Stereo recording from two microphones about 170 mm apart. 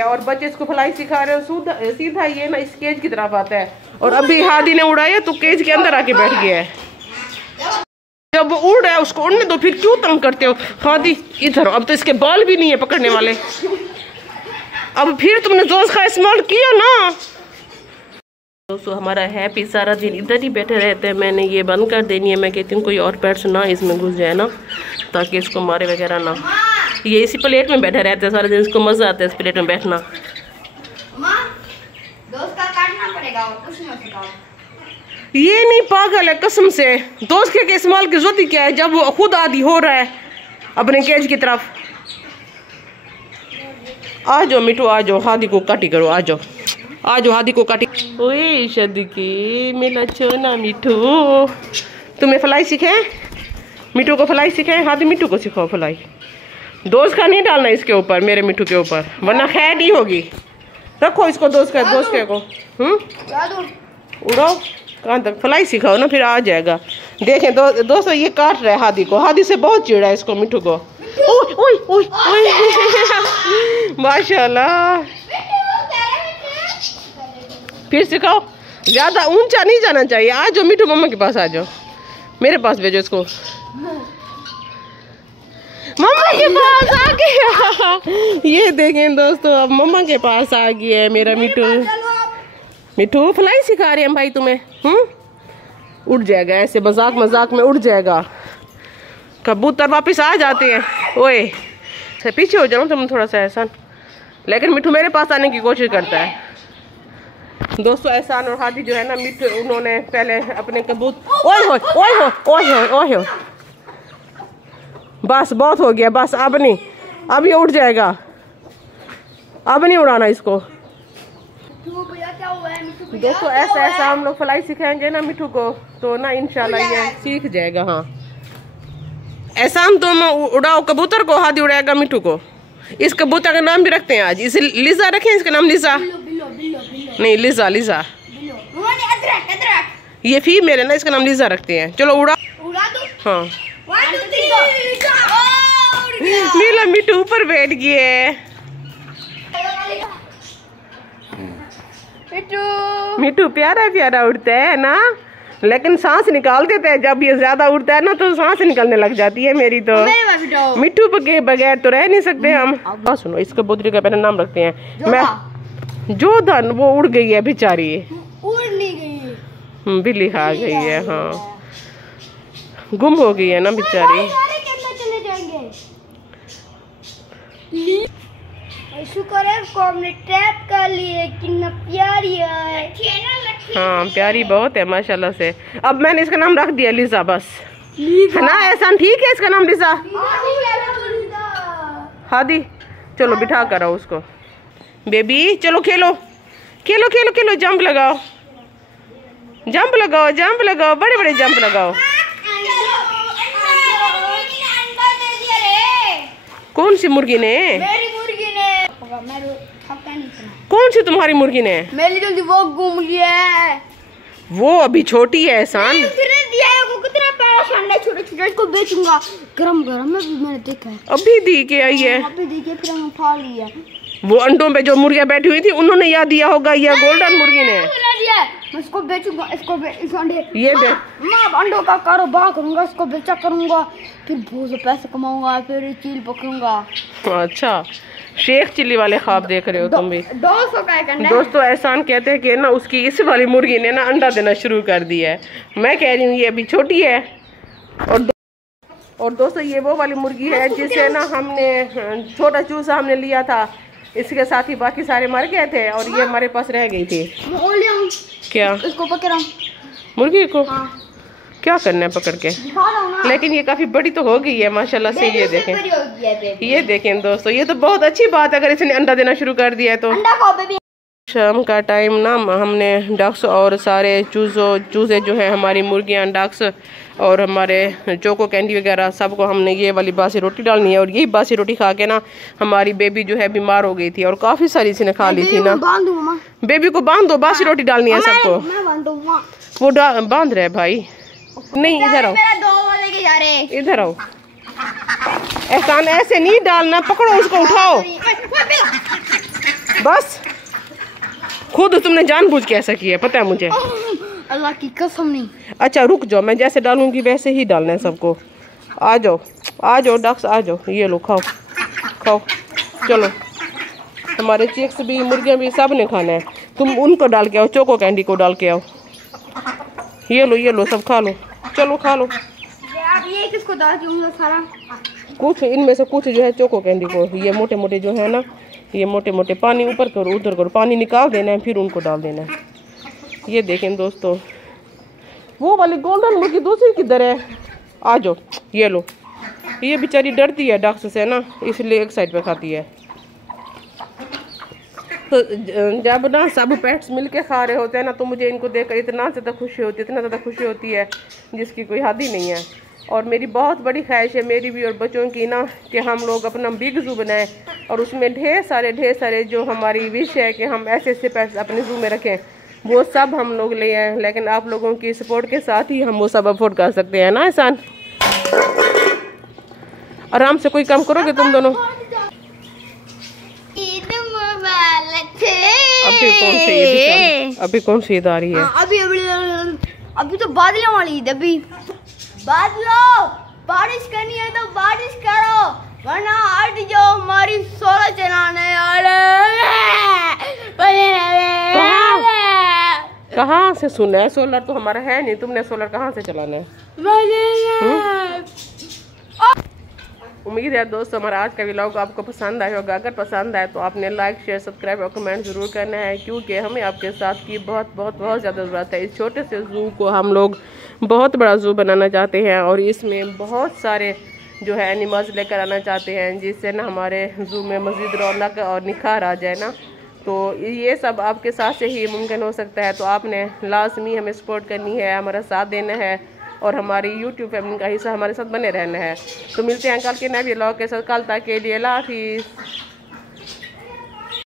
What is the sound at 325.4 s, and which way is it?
Speech, 25° right (ahead or behind).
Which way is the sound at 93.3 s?
55° right (ahead or behind).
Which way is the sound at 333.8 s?
Centre (ahead or behind).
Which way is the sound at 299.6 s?
55° left (ahead or behind).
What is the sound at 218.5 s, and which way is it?
A woman's voice, 30° right (ahead or behind).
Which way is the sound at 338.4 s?
45° left (ahead or behind).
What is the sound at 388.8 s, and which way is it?
Baby cry, centre (ahead or behind).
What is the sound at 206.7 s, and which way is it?
A man's voice, 5° right (ahead or behind).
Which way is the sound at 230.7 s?
35° left (ahead or behind).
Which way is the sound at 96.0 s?
75° right (ahead or behind).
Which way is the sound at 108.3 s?
15° right (ahead or behind).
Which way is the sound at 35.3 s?
15° right (ahead or behind).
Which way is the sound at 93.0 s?
45° right (ahead or behind).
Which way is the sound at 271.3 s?
5° right (ahead or behind).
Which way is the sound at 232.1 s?
30° right (ahead or behind).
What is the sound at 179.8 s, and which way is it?
Child singing, 15° right (ahead or behind).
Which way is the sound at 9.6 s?
15° left (ahead or behind).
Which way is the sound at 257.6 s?
45° left (ahead or behind).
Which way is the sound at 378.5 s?
30° right (ahead or behind).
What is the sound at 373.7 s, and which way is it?
Child singing, 10° right (ahead or behind).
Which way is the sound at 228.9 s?
10° right (ahead or behind).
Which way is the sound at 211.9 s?
15° right (ahead or behind).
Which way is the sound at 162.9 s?
25° right (ahead or behind).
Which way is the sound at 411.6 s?
10° right (ahead or behind).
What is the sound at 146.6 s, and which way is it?
Speech, centre (ahead or behind).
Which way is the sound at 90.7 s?
45° right (ahead or behind).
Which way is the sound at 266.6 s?
Centre (ahead or behind).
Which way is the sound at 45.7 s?
25° right (ahead or behind).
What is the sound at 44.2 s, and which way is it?
A woman's voice, 15° right (ahead or behind).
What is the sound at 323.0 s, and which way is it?
A woman's voice, 65° right (ahead or behind).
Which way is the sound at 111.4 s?
5° left (ahead or behind).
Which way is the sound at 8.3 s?
5° right (ahead or behind).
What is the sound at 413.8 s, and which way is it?
A woman's voice, 5° right (ahead or behind).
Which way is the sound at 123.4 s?
20° right (ahead or behind).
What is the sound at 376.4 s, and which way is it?
Speech, 15° right (ahead or behind).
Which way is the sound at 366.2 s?
25° right (ahead or behind).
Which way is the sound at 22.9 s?
5° right (ahead or behind).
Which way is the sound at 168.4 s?
40° right (ahead or behind).